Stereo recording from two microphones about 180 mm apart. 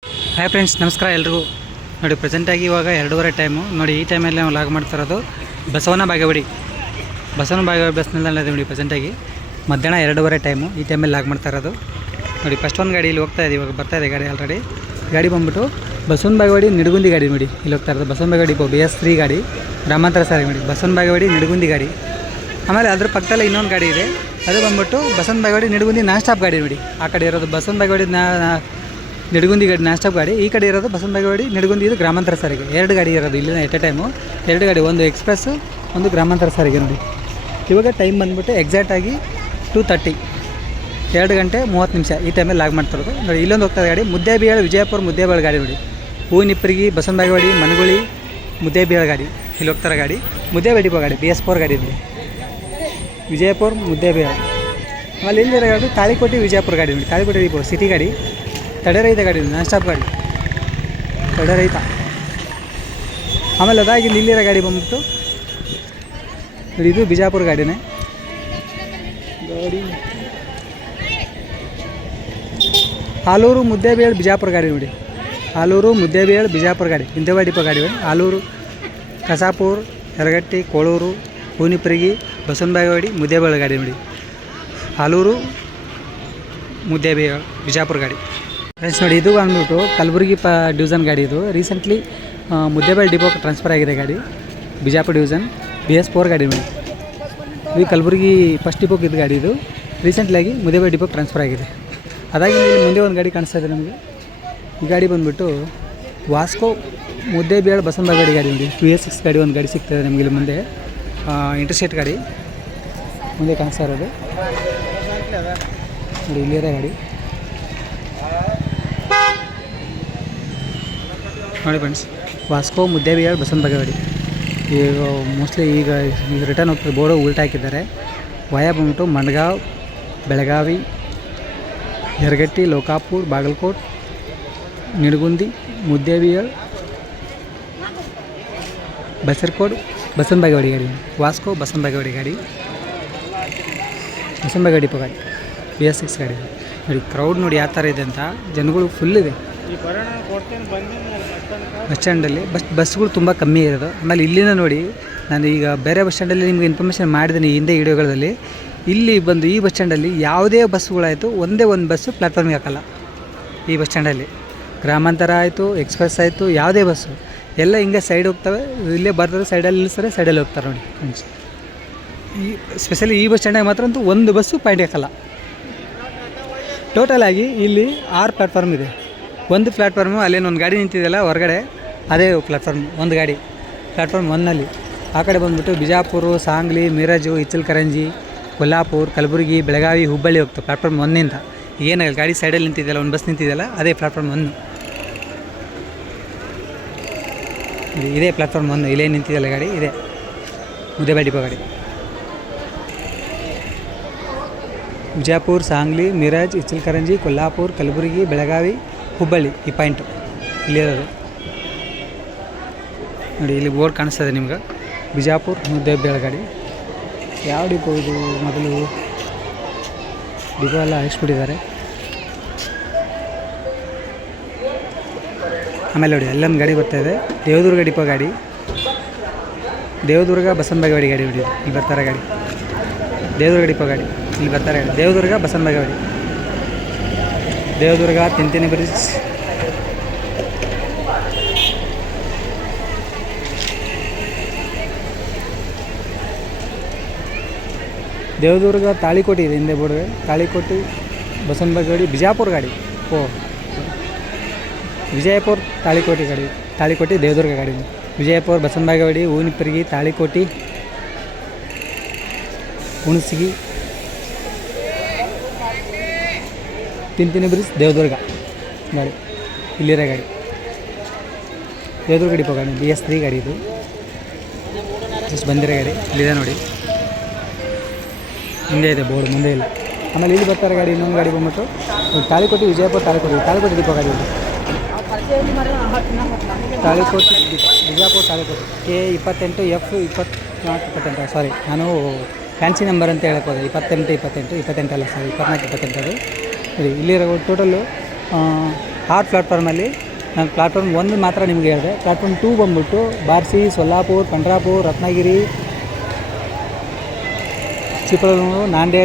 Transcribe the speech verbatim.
Hi friends, ನಮಸ್ಕಾರ ಎಲ್ರಿಗೂ. ನೋಡಿ, ಪ್ರೆಸೆಂಟಾಗಿ ಇವಾಗ ಎರಡೂವರೆ ಟೈಮು. ನೋಡಿ, ಈ ಟೈಮಲ್ಲಿ ನಾವು ಲಾಗ್ ಮಾಡ್ತಿರೋದು ಬಸವನ ಬಾಗೇವಾಡಿ ಬಸವನ ಬಾಗೇವಾಡಿ ಬಸ್ ನಿಲ್ದಾಣ ಇದೆ ನೋಡಿ. ಪ್ರೆಸೆಂಟಾಗಿ ಮಧ್ಯಾಹ್ನ ಎರಡೂವರೆ ಟೈಮು. ಈ ಟೈಮಲ್ಲಿ ಲಾಗ್ ಮಾಡ್ತಾ ಇರೋದು ನೋಡಿ. ಫಸ್ಟ್ ಒಂದು ಗಾಡಿ ಇಲ್ಲಿ ಹೋಗ್ತಾ ಇದೆ, ಇವಾಗ ಬರ್ತಾ ಇದೆ ಗಾಡಿ ಆಲ್ರೆಡಿ. ಗಾಡಿ ಬಂದ್ಬಿಟ್ಟು ಬಸವನ ಬಾಗೇವಾಡಿ ನಿಡಗುಂದಿ ಗಾಡಿ ನೋಡಿ. ಇಲ್ಲಿ ಹೋಗ್ತಾ ಇರೋದು Basavana Bagewadi B S three ಗಾಡಿ, ಗ್ರಾಮಾಂತರ ಸಾರಿಗೆ ನೋಡಿ. ಬಸವನ ಬಾಗೇವಾಡಿ ನಿಡಗುಂದಿ ಗಾಡಿ. ಆಮೇಲೆ ಅದ್ರ ಪಕ್ಕದಲ್ಲಿ ಇನ್ನೊಂದು ಗಾಡಿ ಇದೆ, ಅದು ಬಂದ್ಬಿಟ್ಟು ಬಸವನ ಬಾಗೇವಾಡಿ ನಿಡಗುಂದಿ ನಾನ್ ಸ್ಟಾಪ್ ಗಾಡಿ ನೋಡಿ. ಆ ಕಡೆ ಇರೋದು ಬಸವನ ಬಾಗೇವಾಡಿ ನಾ ನಿಡಗುಂದಿ ಗಾಡಿ ನಾನ್ ಸ್ಟಾಪ್ ಗಾಡಿ, ಈ ಕಡೆ ಇರೋದು ಬಸವನ ಬಾಗೇವಾಡಿ ನಿಡಗುಂದಿ ಇದು ಗ್ರಾಮಾಂತರ ಸಾರಿಗೆ. ಎರಡು ಗಾಡಿ ಇರೋದು ಇಲ್ಲಿನ ಎಟ್ ಎ ಟೈಮು. ಎರಡು ಗಾಡಿ, ಒಂದು ಎಕ್ಸ್ಪ್ರೆಸ್ಸು, ಒಂದು ಗ್ರಾಮಾಂತರ ಸಾರಿಗೆ ನೋಡಿ. ಇವಾಗ ಟೈಮ್ ಬಂದ್ಬಿಟ್ಟು ಎಕ್ಸಾಕ್ಟಾಗಿ ಟೂ ತರ್ಟಿ ಎರಡು ಗಂಟೆ ಮೂವತ್ತು ನಿಮಿಷ ಈ ಟೈಮಲ್ಲಿ ಲಾಗ್ ಮಾಡ್ತಿರೋದು ನೋಡಿ. ಇಲ್ಲೊಂದು ಹೋಗ್ತಾ ಗಾಡಿ ಮುದ್ದೇಬಿಹಾಳ್ ವಿಜಯಪುರ ಮುದ್ದೇಬಿಹಾಳ್ ಗಾಡಿ ನೋಡಿ. ಹೂವಿನಿಪ್ಪರಿಗೆ ಬಸವನ ಬಾಗೇವಾಡಿ ಮನಗುಳಿ ಮುದ್ದೇಬಿಹಾಳ್ ಗಾಡಿ ಇಲ್ಲಿ ಹೋಗ್ತಾರೆ ಗಾಡಿ. ಮುದ್ದೇಬೇಡಿ ಗಾಡಿ ಬಿ ಎಸ್ ಫೋರ್ ಗಾಡಿ ನೋಡಿ, ವಿಜಯಪುರ ಮುದ್ದೇಬಿಹಾಳ್. ಆಮೇಲೆ ಇಲ್ಲಿರೋ ಗಾಡಿ ತಾಳಿಕೋಟೆ ವಿಜಯಪುರ ಗಾಡಿ ನೋಡಿ. ತಾಳಿಕೋಟೆ ಡಿಪೋ ಸಿಟಿ ಗಾಡಿ, ತಡೆರಹಿತ ಗಾಡಿ ನಾನ್ ಸ್ಟಾಪ್ ಗಾಡಿ, ತಡೆರಹಿತ. ಆಮೇಲೆ ಅದಾಗಿ ಇಲ್ಲಿರೋ ಗಾಡಿ ಬಂದ್ಬಿಟ್ಟು ನೋಡಿ, ಇದು ಬಿಜಾಪುರ ಗಾಡಿನೇ ಗಾಡಿ. ಆಲೂರು ಮುದ್ದೇಬಿಹಾಳ್ ಬಿಜಾಪುರ ಗಾಡಿ ನೋಡಿ. ಆಲೂರು ಮುದ್ದೇಬಿಹಾಳ್ ಬಿಜಾಪುರ ಗಾಡಿ, ಇಂತೇವಾಡಿ ಡಿಪೋ ಗಾಡಿ. ಆಲೂರು, ಕಸಾಪುರ್, ಯರಗಟ್ಟಿ, ಕೋಳೂರು, ಹೂವಿನಿಪ್ಪರಿಗೆ ಬಸವನ ಬಾಗೇವಾಡಿ ಮುದ್ದೇಬಿಹಾಳ್ ಗಾಡಿ ನೋಡಿ. ಆಲೂರು ಮುದ್ದೇಬಿಹಾಳ್ ಬಿಜಾಪುರ ಗಾಡಿ. ಫ್ರೆಂಡ್ಸ್ ನೋಡಿ, ಇದು ಬಂದ್ಬಿಟ್ಟು ಕಲಬುರಗಿ ಪ ಡಿವಿಷನ್ ಗಾಡಿ. ಇದು ರೀಸೆಂಟ್ಲಿ ಮುದ್ದೇಬಿಹಾಳ್ ಡಿಪೋಗೆ ಟ್ರಾನ್ಸ್ಫರ್ ಆಗಿದೆ ಗಾಡಿ. Bijapur division B S four ಗಾಡಿ ನೋಡಿ. ಇದು ಕಲಬುರಗಿ ಫಸ್ಟ್ ಡಿಪೋಗೆ ಇದು ಗಾಡಿ. ಇದು ರೀಸೆಂಟ್ಲಾಗಿ ಮುದ್ದೇಬಿಹಾಳ್ ಡಿಪೋಗೆ ಟ್ರಾನ್ಸ್ಫರ್ ಆಗಿದೆ. ಅದಾಗಿ ಇಲ್ಲಿ ಮುಂದೆ ಒಂದು ಗಾಡಿ ಕಾಣಿಸ್ತಾ ಇದೆ ನಮಗೆ. ಈ ಗಾಡಿ ಬಂದುಬಿಟ್ಟು ವಾಸ್ಕೋ ಮುದ್ದೇಬಿಹಾಳ್ ಬಸವನ ಬಾಗೇವಾಡಿ ಗಾಡಿ ನೋಡಿ. ಟು ಎಸ್ ಸಿಕ್ಸ್ ಗಾಡಿ ಒಂದು ಗಾಡಿ ಸಿಗ್ತದೆ ನಮಗೆ ಇಲ್ಲಿ ಮುಂದೆ. ಇಂಟರ್ಸ್ಟೇಟ್ ಗಾಡಿ ಮುಂದೆ ಕಾಣಿಸ್ತಾ ಇರೋದು ನೋಡಿ. ಇಲ್ಲಿರೋ ಗಾಡಿ ನೋಡಿ ಫ್ರೆಂಡ್ಸ್, ವಾಸ್ಕೋ ಮುದ್ದೇಬಿಹಾಳ್ ಬಸವನ ಬಾಗೇವಾಡಿ. ಈಗ ಮೋಸ್ಟ್ಲಿ ಈಗ ಈಗ ರಿಟರ್ನ್ ಹೋಗ್ತದೆ, ಬೋರ್ಡು ಉಲ್ಟಾ ಹಾಕಿದ್ದಾರೆ. ವಯ ಬಂದ್ಬಿಟ್ಟು ಮಂಡ್ಗಾಂವ್, ಬೆಳಗಾವಿ, ಯರಗಟ್ಟಿ, ಲೋಕಾಪುರ್, ಬಾಗಲಕೋಟ್, ನಿಡಗುಂದಿ, ಮುದ್ದೇಬಿಹಾಳ್, ಬಸರ್ಕೋಡ್, ಬಸವನ ಬಾಗೇವಾಡಿ ಗಾಡಿ. ವಾಸ್ಕೋ ಬಸವನ ಬಾಗೇವಾಡಿ ಗಾಡಿ, ಬಸವನ ಬಾಗೇವಾಡಿ ಡಿಪೋ ಗಾಡಿ, ಬಿ ಎಸ್ ಸಿಕ್ಸ್ ಗಾಡಿ ನೋಡಿ. ಕ್ರೌಡ್ ನೋಡಿ ಯಾವ ಥರ ಇದೆ ಅಂತ, ಜನಗಳು ಫುಲ್ ಇದೆ ಬಸ್ ಸ್ಟ್ಯಾಂಡಲ್ಲಿ. ಬಸ್ ಬಸ್ಗಳು ತುಂಬ ಕಮ್ಮಿ ಇರೋದು. ಆಮೇಲೆ ಇಲ್ಲಿನ ನೋಡಿ, ನಾನು ಈಗ ಬೇರೆ ಬಸ್ ಸ್ಟ್ಯಾಂಡಲ್ಲಿ ನಿಮಗೆ ಇನ್ಫಾರ್ಮೇಷನ್ ಮಾಡಿದ್ದೀನಿ ಹಿಂದೆ ವಿಡಿಯೋಗಳಲ್ಲಿ. ಇಲ್ಲಿ ಬಂದು ಈ ಬಸ್ ಸ್ಟ್ಯಾಂಡಲ್ಲಿ ಯಾವುದೇ ಬಸ್ಸುಗಳಾಯಿತು ಒಂದೇ ಒಂದು ಬಸ್ಸು ಪ್ಲ್ಯಾಟ್ಫಾರ್ಮಿಗೆ ಹಾಕಲ್ಲ. ಈ ಬಸ್ ಸ್ಟ್ಯಾಂಡಲ್ಲಿ ಗ್ರಾಮಾಂತರ ಆಯಿತು, ಎಕ್ಸ್ಪ್ರೆಸ್ ಆಯಿತು, ಯಾವುದೇ ಬಸ್ಸು ಎಲ್ಲ ಹಿಂಗೆ ಸೈಡ್ ಹೋಗ್ತವೆ. ಇಲ್ಲೇ ಬರ್ತದೆ, ಸೈಡಲ್ಲಿ ನಿಲ್ಲಿಸ್ತಾರೆ, ಸೈಡಲ್ಲಿ ಹೋಗ್ತಾರೆ ನೋಡಿ ಫ್ರೆಂಡ್ಸ್. ಈ ಸ್ಪೆಷಲಿ ಈ ಬಸ್ ಸ್ಟ್ಯಾಂಡಾಗ ಮಾತ್ರ ಅಂತೂ ಒಂದು ಬಸ್ಸು ಪಾಯಿಂಟ್ ಹಾಕಲ್ಲ. ಟೋಟಲಾಗಿ ಇಲ್ಲಿ ಆರು ಪ್ಲ್ಯಾಟ್ಫಾರ್ಮ್ ಇದೆ. ಒಂದು ಪ್ಲ್ಯಾಟ್ಫಾರ್ಮು ಅಲ್ಲೇನೊಂದು ಗಾಡಿ ನಿಂತಿದೆಯಲ್ಲ ಹೊರಗಡೆ, ಅದೇ ಪ್ಲ್ಯಾಟ್ಫಾರ್ಮ್ ಒಂದು ಗಾಡಿ ಪ್ಲ್ಯಾಟ್ಫಾರ್ಮ್ ಒನ್ನಲ್ಲಿ. ಆ ಕಡೆ ಬಂದುಬಿಟ್ಟು ಬಿಜಾಪುರ, ಸಾಂಗ್ಲಿ, ಮಿರಜು, ಇಚಲಕರಂಜಿ, ಕೊಲ್ಹಾಪುರ, ಕಲಬುರಗಿ, ಬೆಳಗಾವಿ, ಹುಬ್ಬಳ್ಳಿ ಹೋಗ್ತವೆ ಪ್ಲ್ಯಾಟ್ಫಾರ್ಮ್ ಒಂದಿಂದ. ಏನಾಗಲ್ಲ, ಗಾಡಿ ಸೈಡಲ್ಲಿ ನಿಂತಿದೆಯಲ್ಲ, ಒಂದು ಬಸ್ ನಿಂತಿದೆಯಲ್ಲ, ಅದೇ ಪ್ಲ್ಯಾಟ್ಫಾರ್ಮ್ ಒಂದು. ಇದೇ ಪ್ಲ್ಯಾಟ್ಫಾರ್ಮ್ ಒಂದು, ಇಲ್ಲೇ ನಿಂತಿದೆಯಲ್ಲ ಗಾಡಿ, ಇದೆ ಮುದ್ದೇಬಿಹಾಳ್ ಡಿಪೋ ಗಾಡಿ. ಬಿಜಾಪುರ, ಸಾಂಗ್ಲಿ, ಮಿರಜ್, ಇಚಲಕರಂಜಿ, ಕೊಲ್ಹಾಪುರ, ಕಲಬುರಗಿ, ಬೆಳಗಾವಿ, ಹುಬ್ಬಳ್ಳಿ ಈ ಪಾಯಿಂಟು ಇಲ್ಲಿರೋದು ನೋಡಿ. ಇಲ್ಲಿ ಬೋರ್ಡ್ ಕಾಣಿಸ್ತದೆ ನಿಮ್ಗೆ, ಬಿಜಾಪುರ ಮುದ್ದೇಬಿಹಾಳ್ ಗಾಡಿ. ಯಾವ ಡಿಪೋ ಇದು? ಮೊದಲು ಡಿಪೋ ಎಲ್ಲ ಹಾಕ್ಸ್ಬಿಟ್ಟಿದ್ದಾರೆ. ಆಮೇಲೆ ನೋಡಿ ಅಲ್ಲೊಂದು ಗಾಡಿ ಬರ್ತಾಯಿದೆ, ದೇವದುರ್ಗ ಡಿಪೋ ಗಾಡಿ. ದೇವದುರ್ಗ ಬಸವನಬಾಗೇವಾಡಿ ಗಾಡಿ ನೋಡಿ, ಇಲ್ಲಿ ಬರ್ತಾರೆ ಗಾಡಿ. ದೇವದುರ್ಗ ಡಿಪೋ ಗಾಡಿ ಇಲ್ಲಿ ಬರ್ತಾರೆ. ದೇವದುರ್ಗ ಬಸವನಬಾಗೇವಾಡಿ, ದೇವದುರ್ಗ ತಿಂತಿನಿ ಬ್ರಿಡ್ಜ್. ದೇವದುರ್ಗ ತಾಳಿಕೋಟೆ ಇದೆ ಹಿಂದೆ ಬೋರ್ಡ್ಗೆ, ತಾಳಿಕೋಟೆ, ಬಸವನಬಾಗೇವಾಡಿ, ಬಿಜಾಪುರ ಗಾಡಿ. ಓ ವಿಜಯಪುರ ತಾಳಿಕೋಟೆ ಗಾಡಿ, ತಾಳಿಕೋಟೆ ದೇವದುರ್ಗ ಗಾಡಿ. ವಿಜಯಪುರ, ಬಸವನಬಾಗೇವಾಡಿ, ಹೂವಿನಪರ್ಗಿ, ತಾಳಿಕೋಟೆ, ಹುಣಸಗಿ, ತಿಂತಿನಿ ಬ್ರಿಡ್ಜ್, ದೇವದುರ್ಗ ಗಾಡಿ ಇಲ್ಲಿರೋ ಗಾಡಿ. ದೇವದುರ್ಗ ಡಿಪೋ ಗಾಡಿ, ಬಿ ಎಸ್ ತ್ರೀ ಗಾಡಿ ಇದು. ಜಸ್ಟ್ ಬಂದಿರೋ ಗಾಡಿ ಇಲ್ಲಿದೆ ನೋಡಿ, ಹಿಂದೆ ಇದೆ ಬೋರ್ಡ್, ಮುಂದೆ ಇಲ್ಲ. ಆಮೇಲೆ ಇಲ್ಲಿ ಬರ್ತಾರೆ ಗಾಡಿ, ಇನ್ನೊಂದು ಗಾಡಿ ಬಂದ್ಬಿಟ್ಟು ತಾಳಿಕೋಟೆ, ವಿಜಯಪುರ, ತಾಳಿಕೋಟೆ, ತಾಳಿಕೋಟೆ ಡಿಪೋ ಗಾಡಿ ಇದು. ತಾಳಿಕೋಟೆ, ವಿಜಯಪುರ, ತಾಳಿಕೋಟೆ, ಕೆ ಇಪ್ಪತ್ತೆಂಟು ಎಫ್ ಇಪ್ಪತ್ನಾಲ್ಕು ಇಪ್ಪತ್ತೆಂಟು ಸಾರಿ ನಾನು ಫ್ಯಾನ್ಸಿ ನಂಬರ್ ಅಂತ ಹೇಳಕ್ಕೆ ಹೋದೆ. ಇಪ್ಪತ್ತೆಂಟು ಇಪ್ಪತ್ತೆಂಟು ಇಪ್ಪತ್ತೆಂಟಲ್ಲ ಸಾರಿ ಇಪ್ಪತ್ನಾಲ್ಕು ಇಪ್ಪತ್ತೆಂಟು ಅದು. ಸರಿ, ಇಲ್ಲಿರೋ ಟೋಟಲ್ಲು ಆರು ಪ್ಲ್ಯಾಟ್ಫಾರ್ಮಲ್ಲಿ ನಾನು ಪ್ಲ್ಯಾಟ್ಫಾರ್ಮ್ ಒಂದು ಮಾತ್ರ ನಿಮಗೆ ಹೇಳಿದೆ. ಪ್ಲ್ಯಾಟ್ಫಾರ್ಮ್ ಟೂ ಬಂದ್ಬಿಟ್ಟು ಬಾರ್ಸಿ, ಸೊಲ್ಲಾಪುರ, ಪಂಡ್ರಾಪುರ, ರತ್ನಗಿರಿ, ಚಿಕ್ಕಮಗಳೂರು, ನಾಂದೇಡ್,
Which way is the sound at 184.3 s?
25° left (ahead or behind).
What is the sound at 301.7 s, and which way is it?
Speech, 35° left (ahead or behind).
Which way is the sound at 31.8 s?
25° left (ahead or behind).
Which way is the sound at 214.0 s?
10° left (ahead or behind).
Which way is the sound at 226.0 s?
15° left (ahead or behind).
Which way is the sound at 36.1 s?
20° left (ahead or behind).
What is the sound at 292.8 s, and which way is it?
Speech, 20° left (ahead or behind).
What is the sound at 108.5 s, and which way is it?
Speech, 55° left (ahead or behind).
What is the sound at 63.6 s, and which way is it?
Speech, 25° left (ahead or behind).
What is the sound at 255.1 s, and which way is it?
A man's voice, 15° left (ahead or behind).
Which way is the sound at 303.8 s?
25° left (ahead or behind).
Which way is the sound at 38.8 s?
20° left (ahead or behind).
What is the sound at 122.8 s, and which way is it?
Speech, 15° left (ahead or behind).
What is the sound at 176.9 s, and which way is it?
A woman's voice, 30° left (ahead or behind).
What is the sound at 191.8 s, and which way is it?
Speech, 10° left (ahead or behind).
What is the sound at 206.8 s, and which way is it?
Speech, 10° right (ahead or behind).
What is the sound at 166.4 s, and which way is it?
Speech, 20° left (ahead or behind).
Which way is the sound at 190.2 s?
15° left (ahead or behind).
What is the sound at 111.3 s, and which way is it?
Speech, 5° left (ahead or behind).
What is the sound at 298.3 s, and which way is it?
Speech, 35° left (ahead or behind).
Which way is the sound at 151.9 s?
15° left (ahead or behind).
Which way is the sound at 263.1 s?
20° left (ahead or behind).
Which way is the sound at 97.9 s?
25° left (ahead or behind).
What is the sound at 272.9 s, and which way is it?
Speech, 15° left (ahead or behind).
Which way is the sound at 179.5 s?
30° left (ahead or behind).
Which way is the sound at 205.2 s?
Centre (ahead or behind).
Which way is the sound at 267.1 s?
20° left (ahead or behind).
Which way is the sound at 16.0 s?
35° left (ahead or behind).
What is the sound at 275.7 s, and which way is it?
Speech, 5° left (ahead or behind).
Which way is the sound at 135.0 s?
20° left (ahead or behind).